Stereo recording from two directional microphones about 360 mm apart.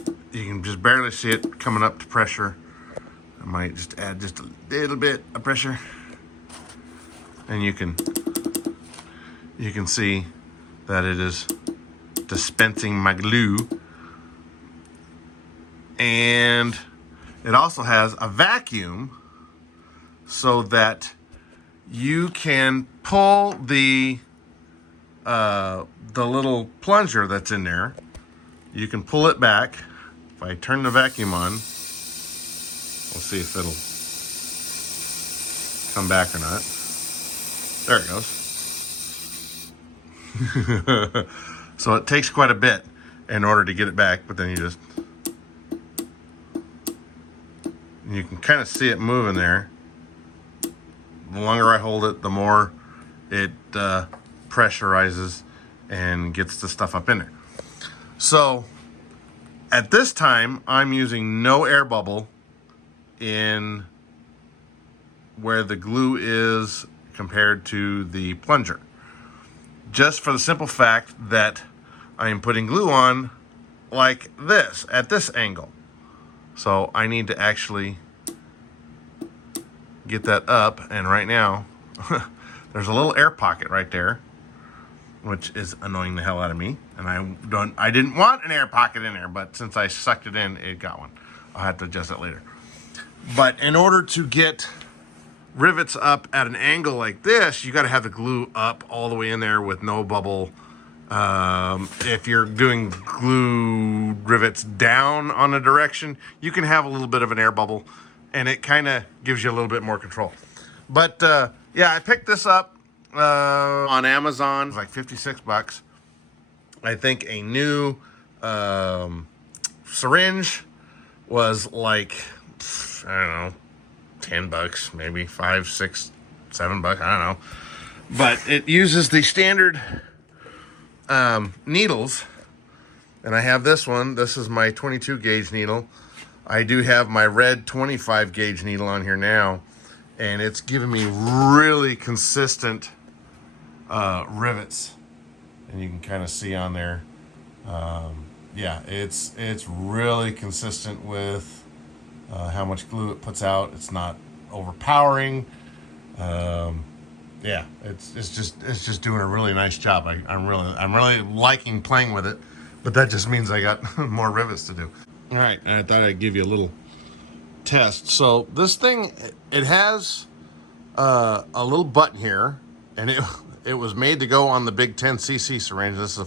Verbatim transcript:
You can just barely see it coming up to pressure. I might just add just a little bit of pressure. And you can, you can see that it is dispensing my glue. And it also has a vacuum so that you can pull the uh, the little plunger that's in there. You can pull it back. If I turn the vacuum on, we'll see if it'll come back or not. There it goes. So it takes quite a bit in order to get it back, but then you just, you can kind of see it moving there. The longer I hold it, the more it uh, pressurizes and gets the stuff up in there. So at this time, I'm using no air bubble in where the glue is compared to the plunger. Just for the simple fact that I am putting glue on like this, at this angle. So I need to actually get that up, and right now there's a little air pocket right there, which is annoying the hell out of me, and I don't I didn't want an air pocket in there, but since I sucked it in, it got one. I'll have to adjust it later. But in order to get rivets up at an angle like this, you got to have the glue up all the way in there with no bubble. Um, if you're doing glue rivets down on a direction, you can have a little bit of an air bubble, and it kind of gives you a little bit more control. But uh, yeah, I picked this up uh, on Amazon. It's like fifty-six bucks. I think a new um, syringe was like, I don't know, ten bucks, maybe five, six, seven bucks, I don't know. But it uses the standard um, needles, and I have this one. This is my twenty-two gauge needle. I do have my red twenty-five gauge needle on here now, and it's giving me really consistent uh, rivets, and you can kind of see on there. Um, yeah, it's it's really consistent with uh, how much glue it puts out. It's not overpowering. Um, yeah, it's it's just it's just doing a really nice job. I, I'm really I'm really liking playing with it, but that just means I got more rivets to do. All right, and I thought I'd give you a little test. So this thing, it has uh, a little button here, and it it was made to go on the big ten C C syringe. This is a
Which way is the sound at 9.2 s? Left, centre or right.
Centre.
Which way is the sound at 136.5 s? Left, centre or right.
Centre.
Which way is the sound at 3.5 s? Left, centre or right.
Centre.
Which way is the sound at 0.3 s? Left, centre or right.
Centre.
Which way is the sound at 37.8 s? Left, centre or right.
Centre.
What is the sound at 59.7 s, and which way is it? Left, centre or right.
Speech, centre.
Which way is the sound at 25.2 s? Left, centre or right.
Centre.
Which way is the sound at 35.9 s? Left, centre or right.
Centre.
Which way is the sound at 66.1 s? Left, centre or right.
Centre.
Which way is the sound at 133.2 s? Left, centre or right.
Centre.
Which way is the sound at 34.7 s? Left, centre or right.
Left.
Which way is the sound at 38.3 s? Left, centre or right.
Left.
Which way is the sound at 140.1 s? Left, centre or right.
Centre.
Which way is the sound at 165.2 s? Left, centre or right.
Centre.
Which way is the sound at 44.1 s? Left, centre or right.
Centre.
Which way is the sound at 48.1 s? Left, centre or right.
Centre.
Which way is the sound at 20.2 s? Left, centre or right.
Centre.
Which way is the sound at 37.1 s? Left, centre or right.
Left.